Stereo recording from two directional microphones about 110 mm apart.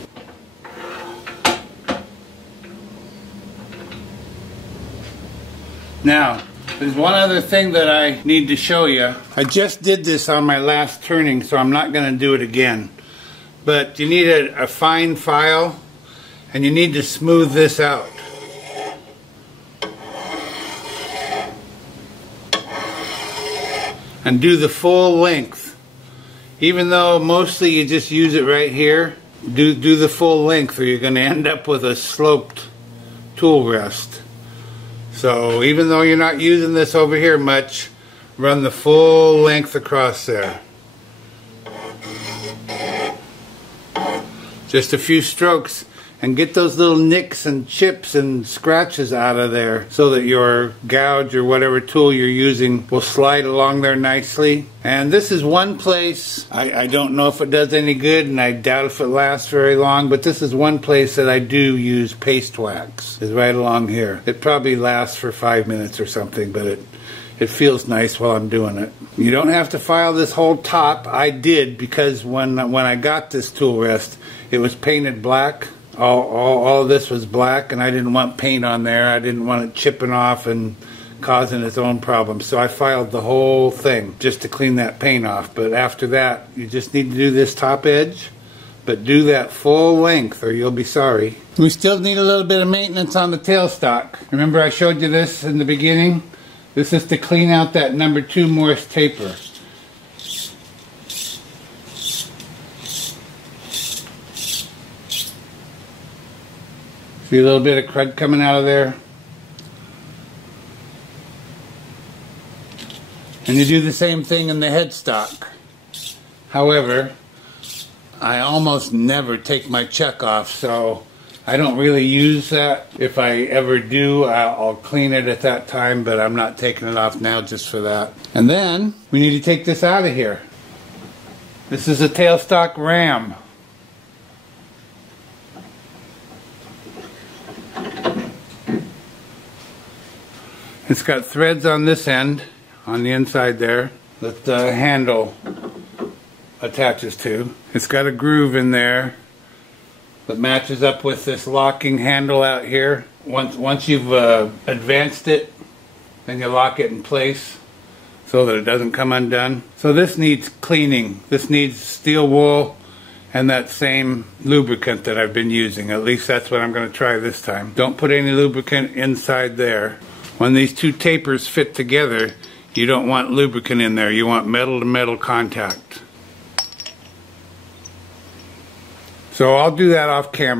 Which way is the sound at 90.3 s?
20° right (ahead or behind).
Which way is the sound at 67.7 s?
20° right (ahead or behind).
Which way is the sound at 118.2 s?
30° right (ahead or behind).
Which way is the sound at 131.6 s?
5° left (ahead or behind).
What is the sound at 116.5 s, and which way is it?
Speech, 20° right (ahead or behind).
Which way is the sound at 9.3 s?
45° right (ahead or behind).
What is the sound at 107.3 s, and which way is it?
A man's voice, 15° right (ahead or behind).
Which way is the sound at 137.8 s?
5° right (ahead or behind).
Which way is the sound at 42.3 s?
Centre (ahead or behind).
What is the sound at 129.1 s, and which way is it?
Speech, 30° right (ahead or behind).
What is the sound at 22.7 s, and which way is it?
Filing, 5° left (ahead or behind).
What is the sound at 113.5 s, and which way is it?
Speech, 25° right (ahead or behind).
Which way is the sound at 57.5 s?
15° right (ahead or behind).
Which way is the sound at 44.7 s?
Centre (ahead or behind).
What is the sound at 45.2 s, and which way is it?
Speech, 10° right (ahead or behind).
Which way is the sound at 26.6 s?
5° right (ahead or behind).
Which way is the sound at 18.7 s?
Centre (ahead or behind).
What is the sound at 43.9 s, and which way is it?
Stir, centre (ahead or behind).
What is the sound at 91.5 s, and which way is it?
A man's voice, 40° right (ahead or behind).